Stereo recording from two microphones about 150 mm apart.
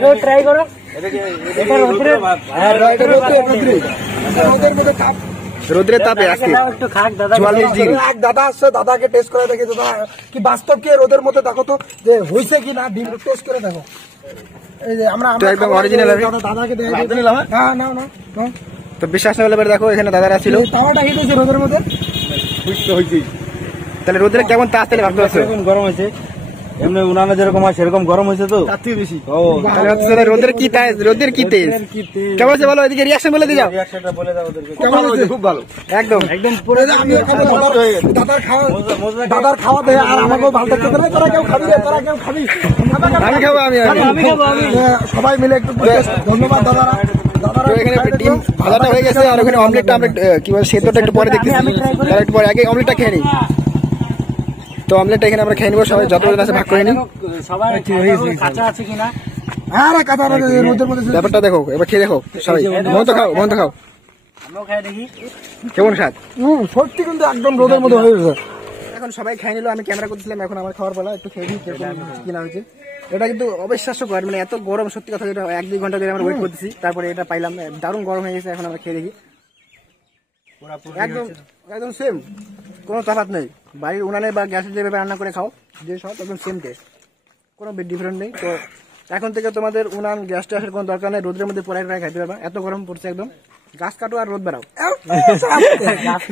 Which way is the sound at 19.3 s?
5° right (ahead or behind).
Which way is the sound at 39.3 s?
15° right (ahead or behind).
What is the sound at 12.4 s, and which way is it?
Speech, 50° right (ahead or behind).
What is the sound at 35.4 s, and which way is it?
A man's voice, centre (ahead or behind).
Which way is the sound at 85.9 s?
15° right (ahead or behind).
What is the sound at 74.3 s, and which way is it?
Speech, centre (ahead or behind).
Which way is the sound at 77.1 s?
15° right (ahead or behind).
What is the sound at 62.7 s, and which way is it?
Speech, 10° left (ahead or behind).